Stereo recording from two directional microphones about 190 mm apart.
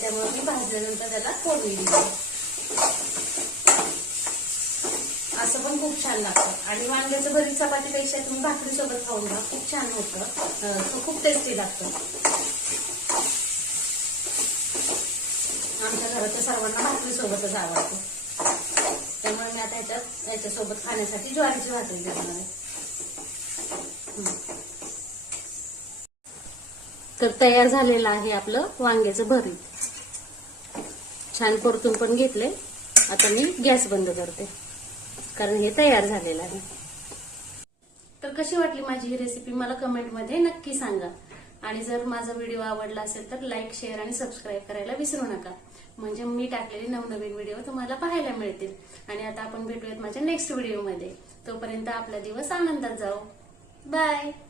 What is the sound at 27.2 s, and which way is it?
A woman's voice, 20° left (ahead or behind).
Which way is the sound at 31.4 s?
15° left (ahead or behind).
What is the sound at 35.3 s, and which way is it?
A woman's voice, 15° left (ahead or behind).